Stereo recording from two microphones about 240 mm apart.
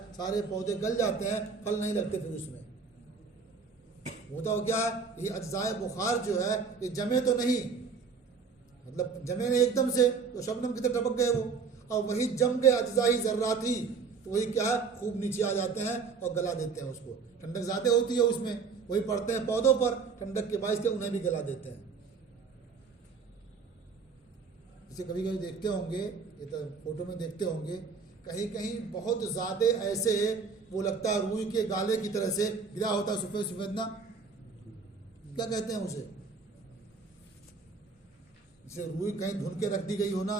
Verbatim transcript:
सारे पौधे गल जाते हैं, फल नहीं लगते फिर उसमें। होता हो क्या है, ये अज्जाए बुखार जो है ये जमे तो नहीं, मतलब जमे नहीं एकदम से, तो शबनम की तरह टपक गए वो, और वही जम गए अज्जाई ज़र्राती, तो वही क्या है खूब नीचे आ जाते हैं और गला देते हैं उसको। ठंडक ज़्यादा होती है उसमें, वही पड़ते हैं पौधों पर, ठंडक के बायस के उन्हें भी गला देते हैं। जैसे कभी कभी देखते होंगे, ये तो फोटो में देखते होंगे, कहीं कहीं बहुत ज़्यादा ऐसे वो लगता है रूई के गाले की तरह से गिरा होता है, सफ़ेद सफ़ेद ना, क्या कहते हैं उसे, जैसे रूई कहीं धुन के रख दी गई हो ना,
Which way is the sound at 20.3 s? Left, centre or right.
Centre.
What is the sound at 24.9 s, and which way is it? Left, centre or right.
A man's voice, centre.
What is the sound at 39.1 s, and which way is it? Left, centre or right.
A man's voice, centre.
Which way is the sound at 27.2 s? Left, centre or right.
Centre.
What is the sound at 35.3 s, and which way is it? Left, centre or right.
A man's voice, centre.